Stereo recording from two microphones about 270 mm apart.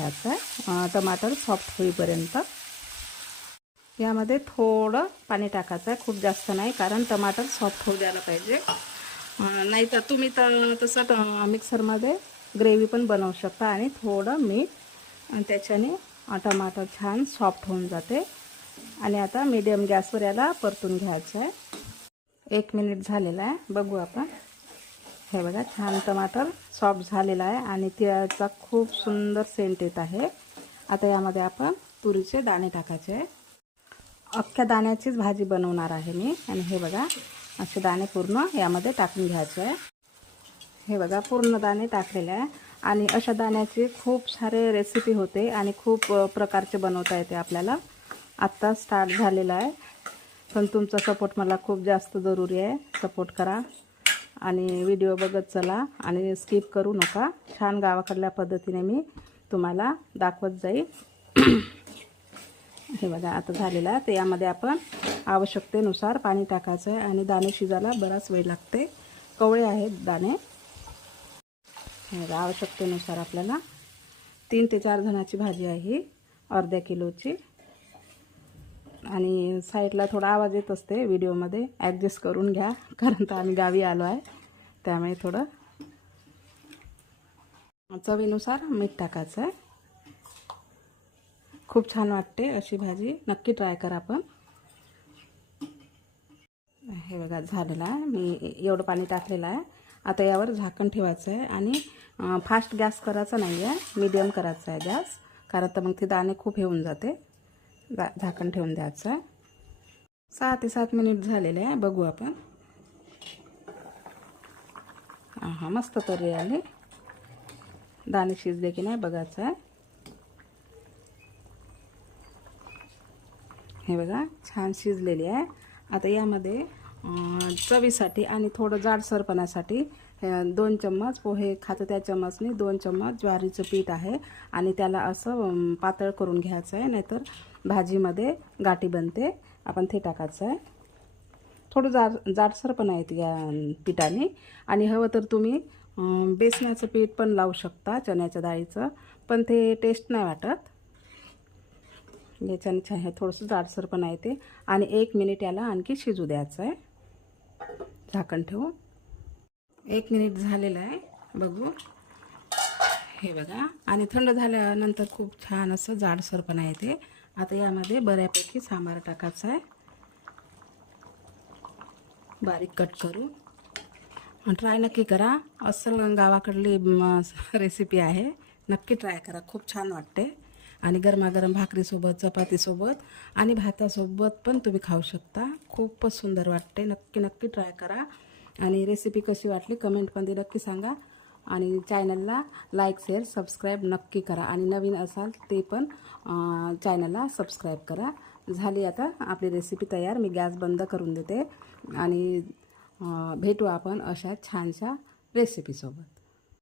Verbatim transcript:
घ्यायचं आहे टमाटर सॉफ्ट होईपर्यंत. यामध्ये थोडं पाणी टाकायचं आहे, खूप जास्त नाही, कारण टमाटर सॉफ्ट होऊ द्यायला पाहिजे. नाही तर तुम्ही तर तसं मिक्सरमध्ये ग्रेव्ही पण बनवू शकता. आणि थोडं मीठ, त्याच्याने टमाटर छान सॉफ्ट होऊन जाते. आणि आता मीडियम गॅसवर याला परतून घ्यायचं आहे. एक मिनिट झालेला आहे, बघू आपण. हे बघा छान टमाटर सॉफ्ट झालेला आहे आणि तिळाचा खूप सुंदर सेंट येत आहे. आता यामध्ये आपण तुरीचे दाणे टाकायचे आहे. अख्ख्या दाण्याचीच भाजी बनवणार आहे मी. आणि हे बघा असे दाणे पूर्ण यामध्ये टाकून घ्यायचे आहे. हे बघा पूर्ण दाणे टाकलेले आहे. आणि अशा दाण्याची खूप सारे रेसिपी होते आणि खूप प्रकारचे बनवता येते आपल्याला. आत्ता स्टार्ट झालेला आहे, पण तुमचा सपोर्ट मला खूप जास्त जरुरी आहे. सपोर्ट करा आणि व्हिडिओ बघत चला आणि स्किप करू नका. छान गावाकडल्या पद्धतीने मी तुम्हाला दाखवत जाईल. हे बघा आता झालेलं आहे. तर यामध्ये आपण आवश्यकतेनुसार पाणी टाकायचं आहे. आणि दाणे शिजायला बराच वेळ लागते, कवळे आहेत दाणे. हे बघा आवश्यकतेनुसार आपल्याला तीन ते चार जणांची भाजी आहे, अर्ध्या किलोची. आणि साईडला थोडा आवाज येत असते व्हिडिओमध्ये, ॲडजस्ट करून घ्या, कारण तर आम्ही गावी आलो आहे त्यामुळे थोडं. चवीनुसार मीठ टाकायचं आहे. खूप छान वाटते अशी भाजी, नक्की ट्राय करा आपण. हे बघा झालेलं आहे. मी एवढं पाणी टाकलेलं आहे. आता यावर झाकण ठेवायचं आहे आणि फास्ट गॅस करायचा नाही आहे, मीडियम करायचा आहे गॅस, कारण तर मग ते दाणे खूप हे होऊन जाते. झाकण ठेवून द्यायचं आहे. सहा ते सात मिनिट झालेले आहे, बघू आपण. हां मस्त तरी आले, दाणे शिजले की नाही बघायचं आहे. हे बघा छान शिजलेली आहे. आता यामध्ये चवीसाठी आणि थोडं जाडसरपणासाठी दोन चम्मच पोहे खातं त्या चम्मचने दोन चम्मच ज्वारीचं पीठ आहे. आणि त्याला असं पातळ करून घ्यायचं आहे, नाहीतर भाजीमध्ये गाठी बनते. आपण ते टाकायचं आहे. थोडं जाड जाडसरपणा येते या पिठाने. आणि हवं तर तुम्ही बेसनाचं पीठ पण लावू शकता, चण्याच्या डाळीचं, पण ते टेस्ट नाही वाटत. याच्याने छान आहे, थोडंसं जाडसरपणा येते. आणि एक मिनिट याला आणखी शिजू द्यायचं आहे झाकण ठेवून. एक मिनिट झालेलं आहे, बघू. हे बघा आणि थंड झाल्यानंतर खूप छान असं जाडसरपणा येते. आता यामध्ये बऱ्यापैकी सांबार टाकायचा आहे, बारीक कट करून. ट्राय नक्की करा, अस्सल गावाकडली रेसिपी आहे, नक्की ट्राय करा, खूप छान वाटते. आणि गरमागरम भाकरीसोबत, चपातीसोबत आणि भातासोबत पण तुम्ही खाऊ शकता, खूपच सुंदर वाटते. नक्की नक्की ट्राय करा. आणि रेसिपी कशी वाटली कमेंटमध्ये नक्की सांगा. आणि चॅनलला लाईक शेअर सबस्क्राईब नक्की करा. आणि नवीन असाल ते पण चॅनलला सबस्क्राईब करा. झाली आता आपली रेसिपी तयार. मी गॅस बंद करून देते आणि भेटू आपण अशा छानशा रेसिपीसोबत.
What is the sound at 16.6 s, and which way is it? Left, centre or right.
Frying, centre.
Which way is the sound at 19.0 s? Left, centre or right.
Centre.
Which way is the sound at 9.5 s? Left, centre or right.
Left.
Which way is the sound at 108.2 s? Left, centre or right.
Centre.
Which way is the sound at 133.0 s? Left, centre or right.
Left.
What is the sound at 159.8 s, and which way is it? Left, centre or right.
A woman's voice, left.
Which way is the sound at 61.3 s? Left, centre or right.
Centre.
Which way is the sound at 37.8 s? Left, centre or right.
Centre.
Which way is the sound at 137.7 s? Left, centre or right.
Centre.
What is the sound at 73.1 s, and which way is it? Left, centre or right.
A woman's voice, centre.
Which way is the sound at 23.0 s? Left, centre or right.
Centre.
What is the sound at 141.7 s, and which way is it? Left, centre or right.
Speech, centre.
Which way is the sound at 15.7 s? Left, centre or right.
Left.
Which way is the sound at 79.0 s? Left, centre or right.
Centre.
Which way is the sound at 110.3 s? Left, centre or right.
Centre.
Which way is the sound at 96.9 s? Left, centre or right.
Centre.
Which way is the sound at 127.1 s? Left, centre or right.
Left.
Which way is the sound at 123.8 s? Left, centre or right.
Centre.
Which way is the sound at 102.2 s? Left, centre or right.
Centre.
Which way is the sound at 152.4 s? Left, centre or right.
Centre.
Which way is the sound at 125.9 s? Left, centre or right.
Left.